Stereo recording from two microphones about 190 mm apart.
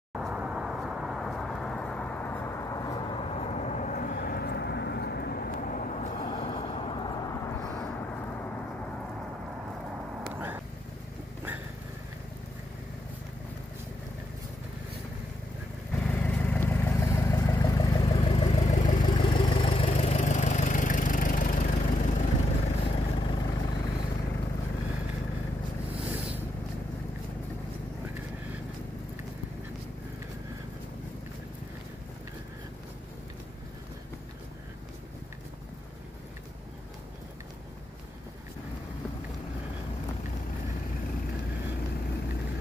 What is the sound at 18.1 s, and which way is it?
Vehicle, 30° left (ahead or behind).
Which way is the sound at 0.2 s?
5° right (ahead or behind).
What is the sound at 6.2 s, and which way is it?
Vehicle, 25° left (ahead or behind).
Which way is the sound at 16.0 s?
10° left (ahead or behind).